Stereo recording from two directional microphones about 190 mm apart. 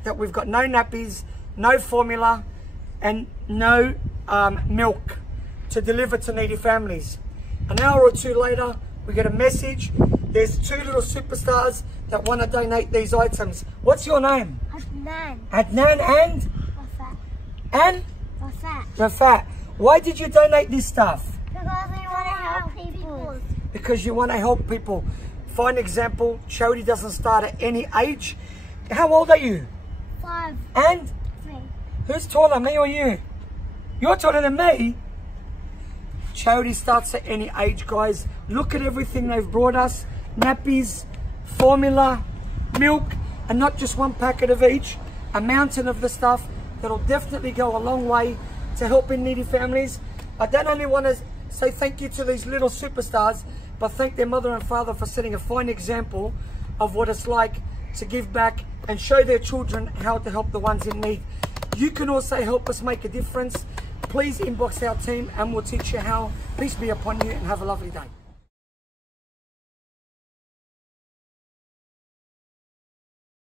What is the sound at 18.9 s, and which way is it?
A man's voice, 15° right (ahead or behind).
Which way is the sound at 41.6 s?
5° right (ahead or behind).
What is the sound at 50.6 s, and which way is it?
A man's voice, 5° right (ahead or behind).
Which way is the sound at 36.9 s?
15° right (ahead or behind).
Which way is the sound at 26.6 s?
5° right (ahead or behind).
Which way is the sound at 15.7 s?
15° right (ahead or behind).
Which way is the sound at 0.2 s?
10° right (ahead or behind).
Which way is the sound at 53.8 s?
15° right (ahead or behind).